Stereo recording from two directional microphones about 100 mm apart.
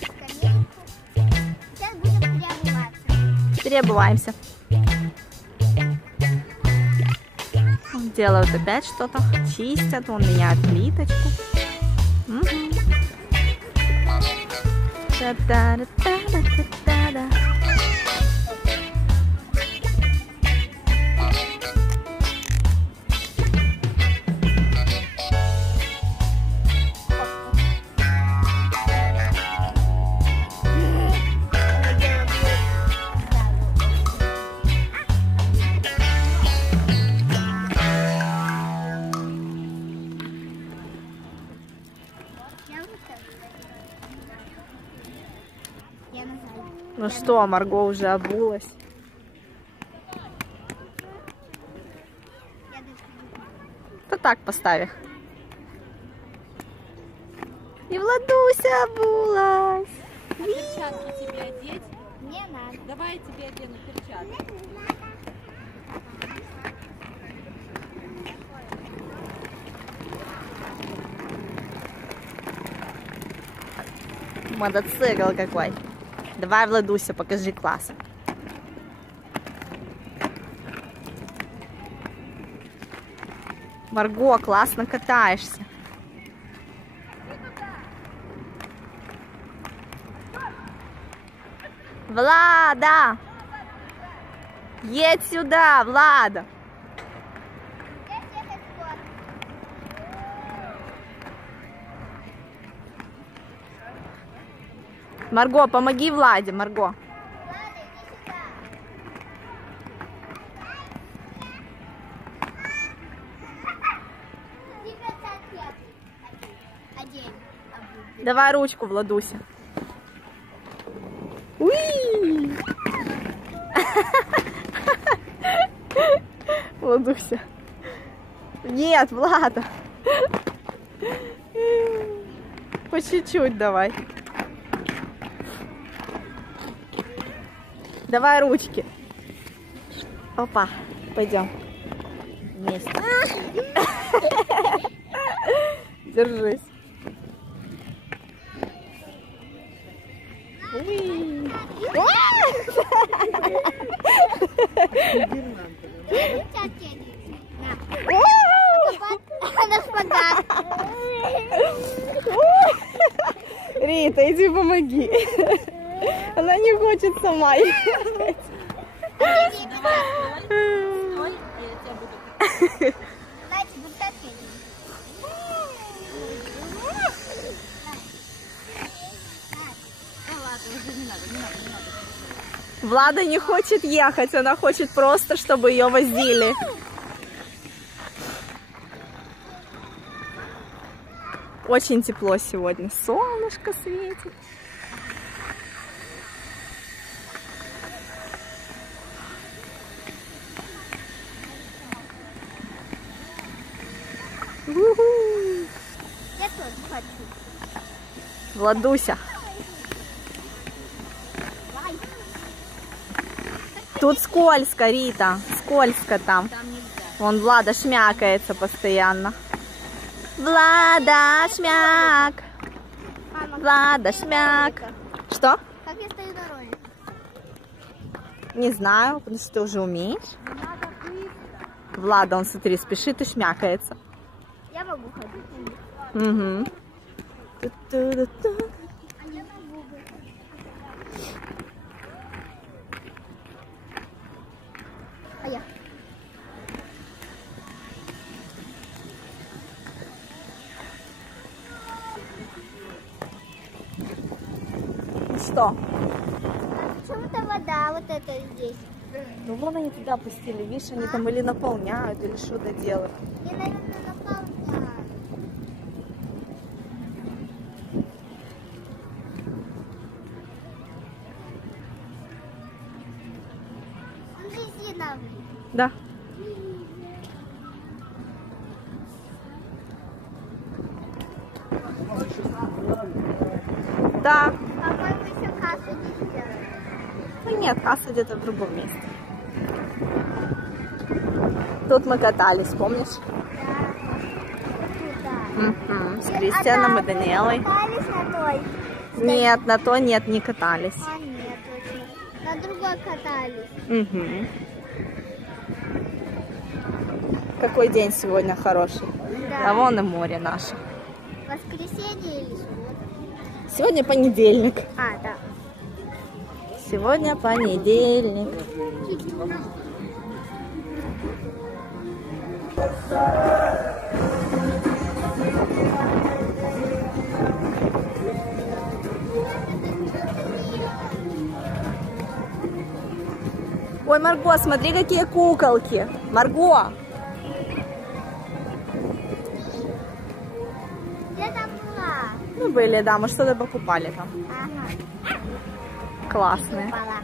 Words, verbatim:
скамейку. Сейчас будем переобуваться. Переобуваемся. Делают опять что-то, чистят, он меняет плиточку. Угу. Та-та-та-та-та-та-та. Ну что, Марго уже обулась. Да так поставь их. И Владуся обулась. Перчатки тебе одеть? Не надо. Давай я тебе одену перчатки. Мотоцикл какой. Давай, Владуся, покажи класс. Марго, классно катаешься. Влада! Едь сюда, Влада! Марго, помоги Владе, Марго. Давай ручку, Владуся. Уи! Владуся. Нет, Влада. По чуть-чуть давай. Давай ручки. Опа, пойдем вместе. Держись. Рита, иди помоги. Она не хочет сама ехать. Влада не хочет ехать, она хочет просто, чтобы ее возили. Очень тепло сегодня, солнышко светит. У-ху. Я тоже хочу. Владуся. Тут скользко, Рита, скользко там. Там вон Влада шмякается постоянно. Влада шмяк. Мама, Влада шмяк. Что? Как я стою на ролике? Не знаю, потому что ты уже умеешь. Влада, он, смотри, спешит и шмякается. Я могу ходить. Угу. А я. Что? А почему-то вода вот эта здесь. Ну вон они туда пустили, видишь, они а? там или наполняют, или что-то делают. И, наверное, наполняют. Да. Да. По-моему, еще кассу не сделали. Ну нет, касса где-то в другом месте. Тут мы катались, помнишь? Да. Угу. С Кристианом а и Даниэлой. Катались на той? Нет, на той нет, не катались. А нет, точно. На другой катались. Угу. Какой день сегодня хороший. Да. А вон и море наше. Воскресенье или суббота? Сегодня понедельник. А, да. Сегодня понедельник. Ой, Марго, смотри, какие куколки. Марго. Ну, были, да, мы что-то покупали там. Ага. Классные. Покупала.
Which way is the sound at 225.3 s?
40° left (ahead or behind).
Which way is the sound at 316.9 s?
15° left (ahead or behind).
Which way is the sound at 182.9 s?
50° left (ahead or behind).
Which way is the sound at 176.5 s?
40° left (ahead or behind).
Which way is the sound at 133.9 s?
15° right (ahead or behind).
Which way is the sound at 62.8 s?
80° left.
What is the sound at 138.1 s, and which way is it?
Speech, 15° left (ahead or behind).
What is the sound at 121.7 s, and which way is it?
Cat, 15° left (ahead or behind).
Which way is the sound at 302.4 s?
40° left (ahead or behind).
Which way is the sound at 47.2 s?
15° left (ahead or behind).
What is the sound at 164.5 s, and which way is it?
Speech, 90° left.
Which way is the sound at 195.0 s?
15° right (ahead or behind).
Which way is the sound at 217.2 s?
25° left (ahead or behind).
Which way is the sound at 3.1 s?
Centre (ahead or behind).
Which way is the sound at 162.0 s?
40° left (ahead or behind).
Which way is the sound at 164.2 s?
55° left (ahead or behind).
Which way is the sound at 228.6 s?
25° left (ahead or behind).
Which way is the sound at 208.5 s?
5° left (ahead or behind).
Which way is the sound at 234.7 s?
15° left (ahead or behind).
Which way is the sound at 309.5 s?
15° right (ahead or behind).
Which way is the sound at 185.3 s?
55° left (ahead or behind).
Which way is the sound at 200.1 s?
5° left (ahead or behind).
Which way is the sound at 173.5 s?
45° left (ahead or behind).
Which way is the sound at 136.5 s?
60° right (ahead or behind).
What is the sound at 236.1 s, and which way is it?
Speech, 40° left (ahead or behind).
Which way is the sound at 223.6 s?
15° left (ahead or behind).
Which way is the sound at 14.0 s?
Centre (ahead or behind).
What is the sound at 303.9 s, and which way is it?
Speech, 90° left.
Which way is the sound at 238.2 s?
35° left (ahead or behind).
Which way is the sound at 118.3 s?
15° left (ahead or behind).